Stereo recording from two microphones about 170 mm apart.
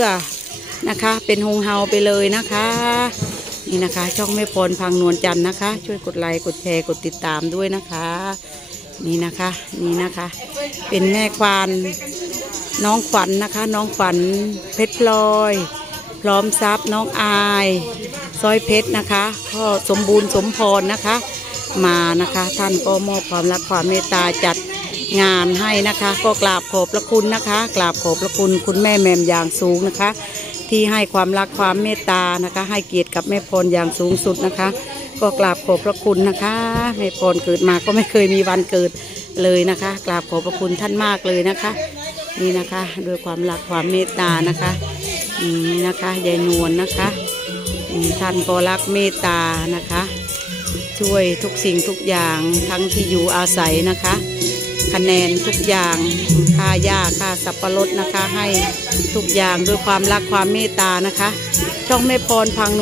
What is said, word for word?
นะคะเป็นฮงเฮาไปเลยนะคะนี่นะคะช่องแม่พรพังนวลจันทร์นะคะช่วยกดไลค์กดแชร์กดติดตามด้วยนะคะนี่นะคะนี่นะคะเป็นแม่ควานน้องขวัญ น, นะคะน้องขวัญเพชรพลอยพร้อมทรัพย์น้องอายสร้อยเพชรนะคะพ่อสมบูรณ์สมพรนะคะมานะคะท่านก็มอบความรักความเมตตาจัดงานให้นะคะก็กราบขอบพระคุณนะคะกราบขอบพระคุณคุณแม่แหม่มอย่างสูงนะคะที่ให้ความรักความเมตตานะคะให้เกียรติกับแม่พรอย่างสูงสุดนะคะก็กราบขอบพระคุณนะคะแม่พรเกิดมาก็ไม่เคยมีวันเกิดเลยนะคะกราบขอบพระคุณท่านมากเลยนะคะนี่นะคะด้วยความรักความเมตตานะคะนี่นะคะยายนวลนะคะท่านก็รักเมตตานะคะช่วยทุกสิ่งทุกอย่างทั้งที่อยู่อาศัยนะคะคะแนนทุกอย่างค่าหญ้าค่าสับปะรดนะคะให้ทุกอย่างด้วยความรักความเมตตานะคะช่องแม่พรพัง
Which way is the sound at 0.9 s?
5° left (ahead or behind).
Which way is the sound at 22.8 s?
25° left (ahead or behind).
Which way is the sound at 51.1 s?
Centre (ahead or behind).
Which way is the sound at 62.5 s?
10° left (ahead or behind).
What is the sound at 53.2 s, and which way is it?
Music, centre (ahead or behind).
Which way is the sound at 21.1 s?
5° left (ahead or behind).